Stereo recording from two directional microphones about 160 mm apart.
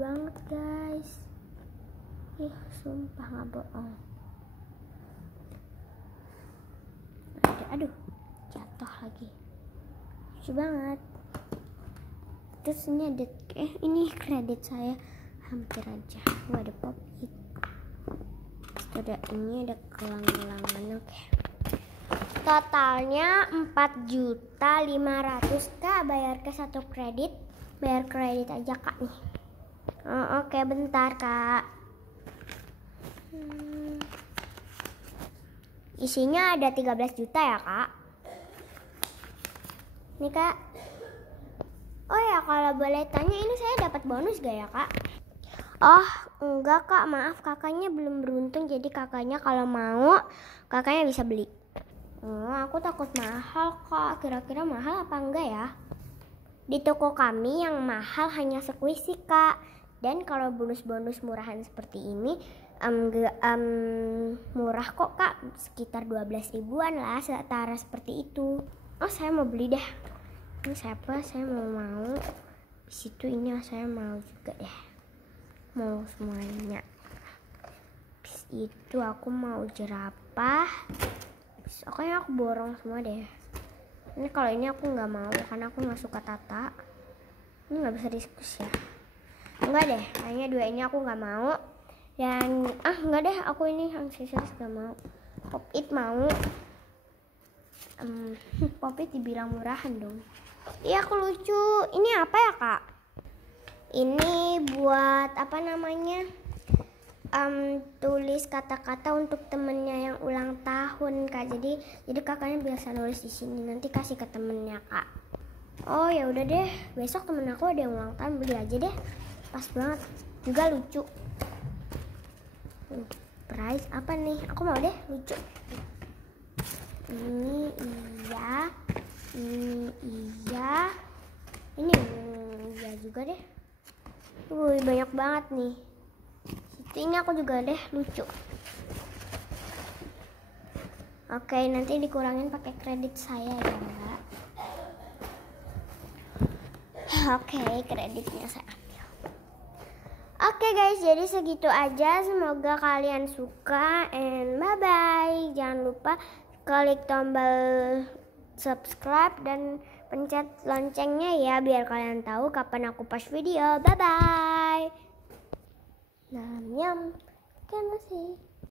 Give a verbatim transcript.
banget guys, ih sumpah nggak bohong. Aduh, aduh jatuh lagi, lucu banget. Terus ini ada eh ini kredit saya hampir aja. Wah, ada pop it. Ada ini ada kelang-kelangan. Oke, totalnya empat juta lima ratus kak, bayar ke satu kredit. Bayar kredit aja kak nih. Oh, oke, bentar kak. hmm. Isinya ada tiga belas juta ya kak. Nih kak. Oh ya, kalau boleh tanya ini saya dapat bonus gak ya kak? Oh enggak kak, maaf kakaknya belum beruntung. Jadi kakaknya kalau mau kakaknya bisa beli. Oh, aku takut mahal kak. Kira-kira mahal apa enggak ya? Di toko kami yang mahal hanya squishy kak. Dan kalau bonus-bonus murahan seperti ini um, um, murah kok kak. Sekitar dua belas ribuan lah, setara seperti itu. Oh, saya mau beli deh. Ini siapa? Saya mau mau. Di situ ini saya mau juga deh. Mau semuanya. Habis itu aku mau jerapah. Pokoknya aku borong semua deh. Ini kalau ini aku nggak mau karena aku nggak suka tata. Ini nggak bisa diskusi ya. Enggak deh, kayaknya dua ini aku nggak mau. Dan ah nggak deh, aku ini aksesoris nggak mau. Pop it mau. Um, pop it dibilang murahan dong. Iya, aku lucu. Ini apa ya kak? Ini buat apa namanya? Um, tulis kata-kata untuk temennya yang ulang tahun kak. Jadi jadi kakaknya biasa nulis di sini, nanti kasih ke temennya kak. Oh ya udah deh, besok temen aku ada yang ulang tahun, beli aja deh. Pas banget, juga lucu. Hmm, price apa nih? Aku mau deh, lucu. Ini iya, ini iya, ini iya juga deh. Wih, banyak banget nih. Ini aku juga deh, lucu. Oke, nanti dikurangin pakai kredit saya ya mbak. Oke, kreditnya saya ambil. Oke guys, jadi segitu aja. Semoga kalian suka and bye bye. Jangan lupa klik tombol subscribe dan pencet loncengnya ya, biar kalian tahu kapan aku post video. Bye bye. Nam yam, kan masih.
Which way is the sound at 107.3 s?
5° right (ahead or behind).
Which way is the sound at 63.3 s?
10° left (ahead or behind).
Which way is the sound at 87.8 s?
10° right (ahead or behind).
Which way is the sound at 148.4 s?
Centre (ahead or behind).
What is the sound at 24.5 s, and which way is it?
A child's voice, 10° right (ahead or behind).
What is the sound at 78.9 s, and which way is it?
Speech, 20° right (ahead or behind).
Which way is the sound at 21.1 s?
5° right (ahead or behind).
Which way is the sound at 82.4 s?
25° right (ahead or behind).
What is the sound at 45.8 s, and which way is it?
Wail, 25° right (ahead or behind).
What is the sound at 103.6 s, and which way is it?
Child singing, 5° right (ahead or behind).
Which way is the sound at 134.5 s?
10° right (ahead or behind).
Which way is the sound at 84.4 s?
10° right (ahead or behind).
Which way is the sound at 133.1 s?
10° right (ahead or behind).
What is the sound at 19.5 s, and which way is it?
Speech, 15° right (ahead or behind).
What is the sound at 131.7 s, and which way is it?
Tap, 10° right (ahead or behind).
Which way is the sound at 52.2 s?
10° right (ahead or behind).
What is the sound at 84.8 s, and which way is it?
Speech, 25° right (ahead or behind).